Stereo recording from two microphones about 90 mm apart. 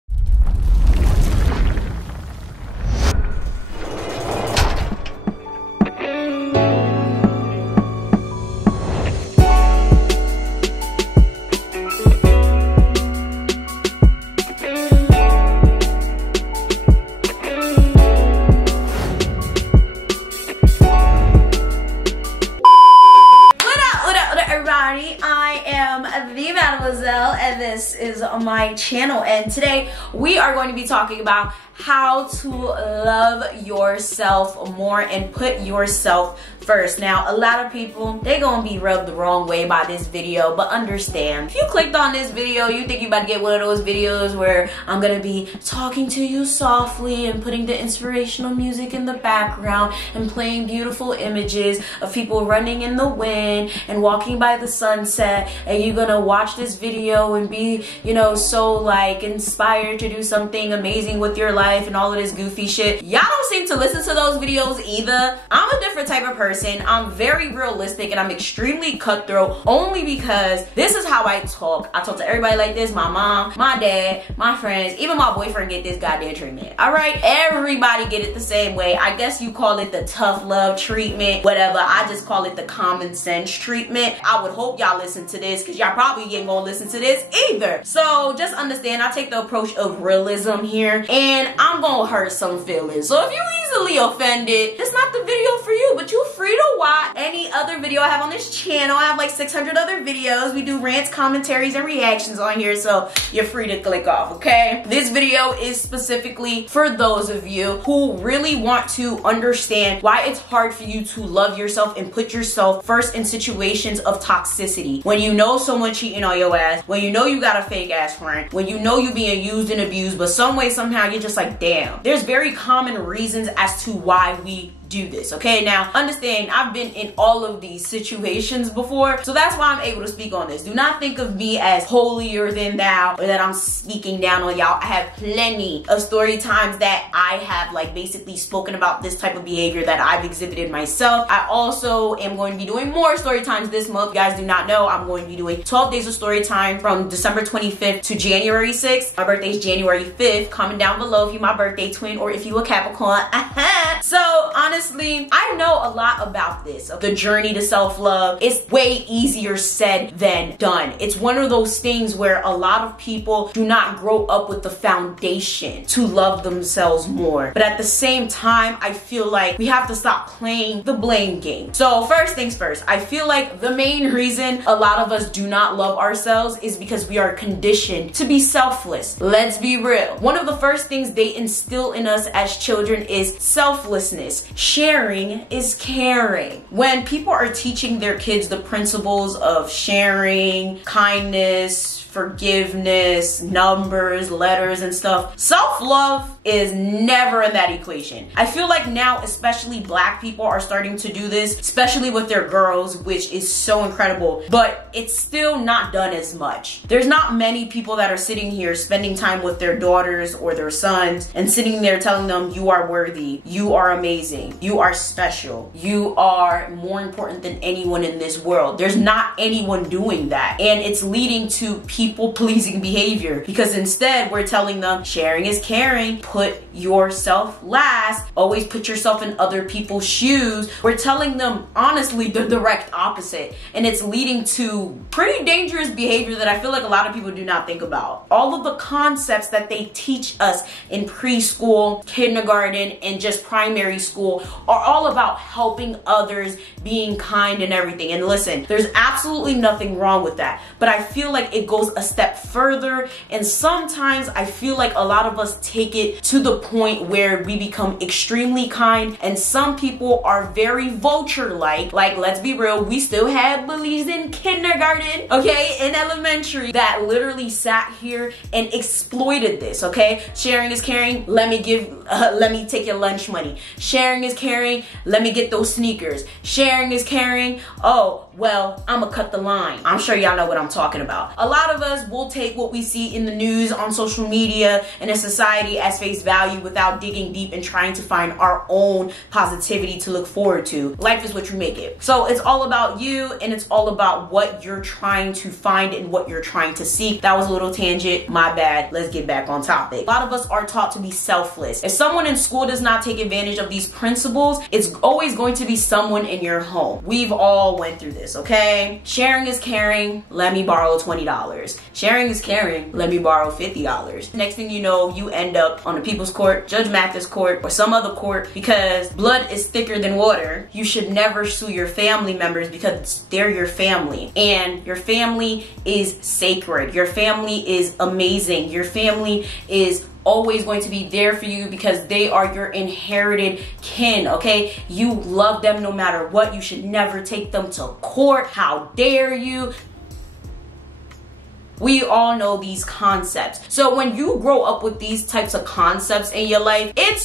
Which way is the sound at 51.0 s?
15° right (ahead or behind).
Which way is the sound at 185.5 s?
10° right (ahead or behind).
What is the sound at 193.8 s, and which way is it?
Speech, 10° left (ahead or behind).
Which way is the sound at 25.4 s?
5° right (ahead or behind).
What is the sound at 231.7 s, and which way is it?
Speech, centre (ahead or behind).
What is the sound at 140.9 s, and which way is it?
A woman's voice, centre (ahead or behind).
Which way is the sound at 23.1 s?
Centre (ahead or behind).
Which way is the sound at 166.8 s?
Centre (ahead or behind).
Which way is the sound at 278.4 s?
5° right (ahead or behind).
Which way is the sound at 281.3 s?
5° right (ahead or behind).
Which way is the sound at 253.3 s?
15° right (ahead or behind).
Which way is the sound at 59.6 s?
10° right (ahead or behind).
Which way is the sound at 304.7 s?
5° right (ahead or behind).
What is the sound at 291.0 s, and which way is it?
Speech, centre (ahead or behind).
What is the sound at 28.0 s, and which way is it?
A woman's voice, 5° right (ahead or behind).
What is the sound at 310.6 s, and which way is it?
Speech, 10° left (ahead or behind).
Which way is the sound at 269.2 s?
5° right (ahead or behind).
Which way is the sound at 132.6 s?
5° right (ahead or behind).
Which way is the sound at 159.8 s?
5° right (ahead or behind).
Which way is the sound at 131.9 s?
25° right (ahead or behind).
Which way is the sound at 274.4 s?
10° right (ahead or behind).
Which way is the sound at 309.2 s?
15° right (ahead or behind).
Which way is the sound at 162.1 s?
10° right (ahead or behind).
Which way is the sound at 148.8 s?
10° right (ahead or behind).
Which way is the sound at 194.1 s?
5° right (ahead or behind).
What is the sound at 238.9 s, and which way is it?
A woman's voice, 10° right (ahead or behind).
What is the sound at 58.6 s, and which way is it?
Music, 20° right (ahead or behind).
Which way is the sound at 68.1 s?
5° right (ahead or behind).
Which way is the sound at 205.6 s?
10° right (ahead or behind).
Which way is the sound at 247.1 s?
10° right (ahead or behind).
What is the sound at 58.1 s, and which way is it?
A woman's voice, 10° right (ahead or behind).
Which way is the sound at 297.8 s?
Centre (ahead or behind).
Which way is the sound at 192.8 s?
5° right (ahead or behind).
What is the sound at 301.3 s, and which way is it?
Speech, centre (ahead or behind).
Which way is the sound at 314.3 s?
5° right (ahead or behind).